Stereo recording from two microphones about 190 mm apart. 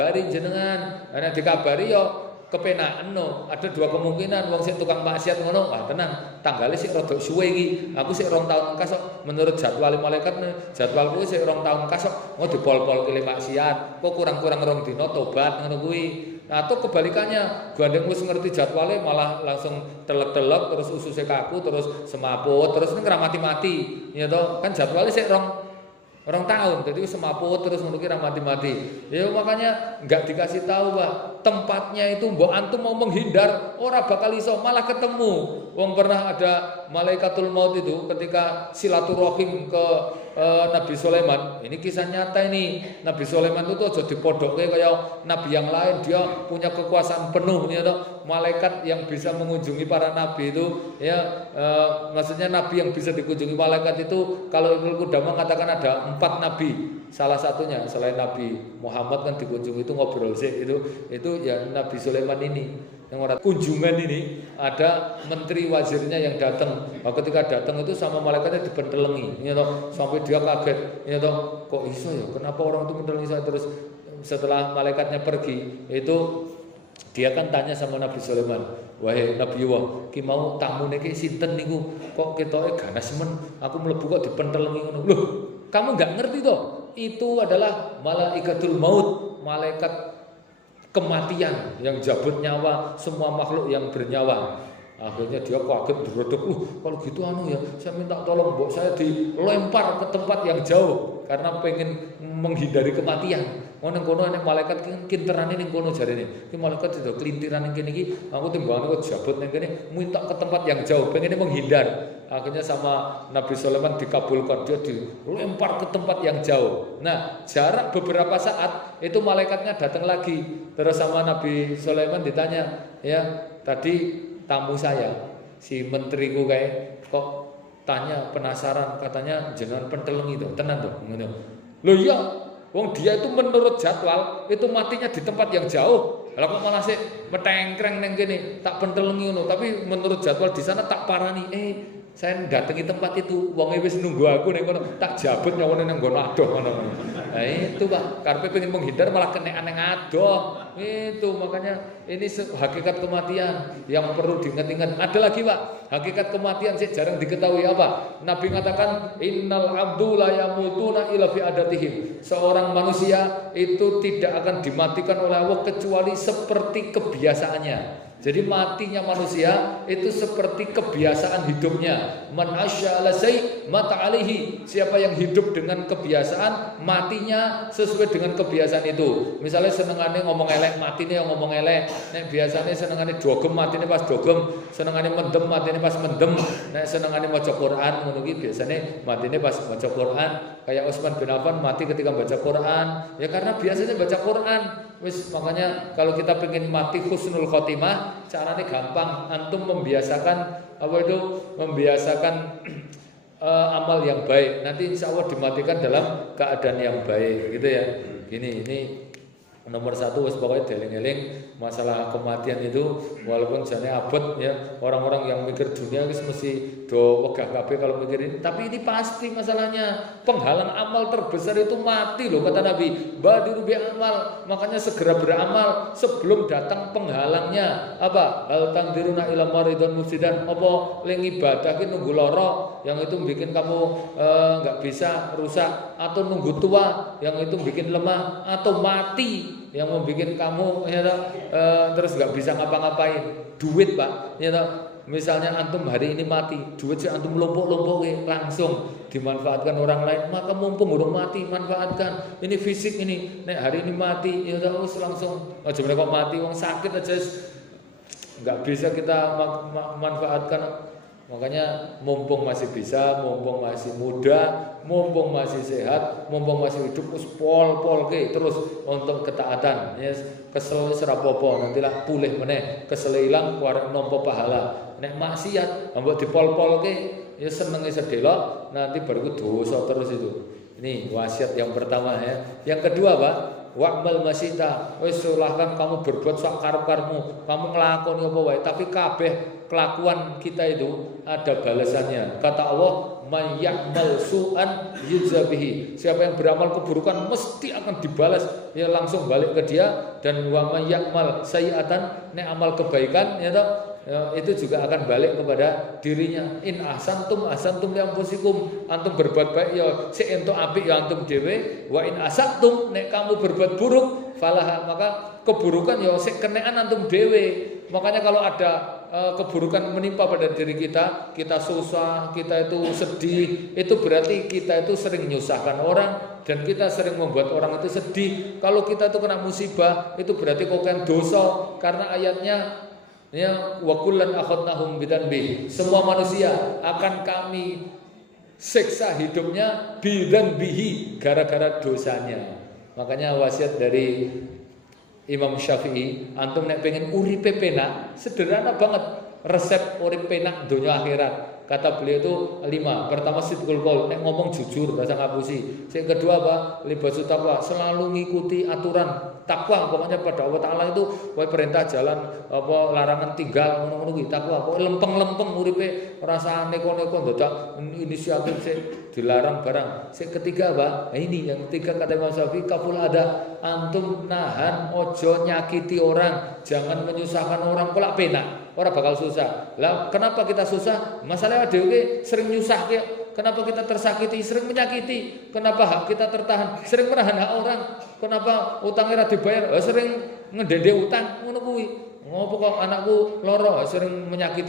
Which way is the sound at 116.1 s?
55° left (ahead or behind).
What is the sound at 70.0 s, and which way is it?
A man's voice, 50° left (ahead or behind).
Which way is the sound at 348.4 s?
50° left (ahead or behind).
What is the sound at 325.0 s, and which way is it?
A man's voice, 50° left (ahead or behind).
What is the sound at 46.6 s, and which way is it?
A man's voice, 55° left (ahead or behind).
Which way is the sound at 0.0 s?
50° left (ahead or behind).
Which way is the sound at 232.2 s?
50° left (ahead or behind).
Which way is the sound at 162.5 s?
50° left (ahead or behind).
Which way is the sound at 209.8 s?
50° left (ahead or behind).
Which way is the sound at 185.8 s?
50° left (ahead or behind).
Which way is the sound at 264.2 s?
50° left (ahead or behind).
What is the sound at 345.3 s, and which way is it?
A man's voice, 50° left (ahead or behind).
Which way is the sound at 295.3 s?
50° left (ahead or behind).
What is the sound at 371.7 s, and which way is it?
A man's voice, 50° left (ahead or behind).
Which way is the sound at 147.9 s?
55° left (ahead or behind).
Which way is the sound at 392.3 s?
50° left (ahead or behind).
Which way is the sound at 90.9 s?
55° left (ahead or behind).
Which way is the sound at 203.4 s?
50° left (ahead or behind).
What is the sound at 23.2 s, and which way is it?
A man's voice, 50° left (ahead or behind).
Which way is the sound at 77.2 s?
50° left (ahead or behind).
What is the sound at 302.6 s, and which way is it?
A man's voice, 50° left (ahead or behind).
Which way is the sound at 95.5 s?
50° left (ahead or behind).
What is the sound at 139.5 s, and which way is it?
A man's voice, 55° left (ahead or behind).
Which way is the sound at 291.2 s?
50° left (ahead or behind).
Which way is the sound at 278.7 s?
50° left (ahead or behind).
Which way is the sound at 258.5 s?
50° left (ahead or behind).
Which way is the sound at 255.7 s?
55° left (ahead or behind).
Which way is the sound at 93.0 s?
55° left (ahead or behind).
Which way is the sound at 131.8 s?
55° left (ahead or behind).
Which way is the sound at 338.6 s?
50° left (ahead or behind).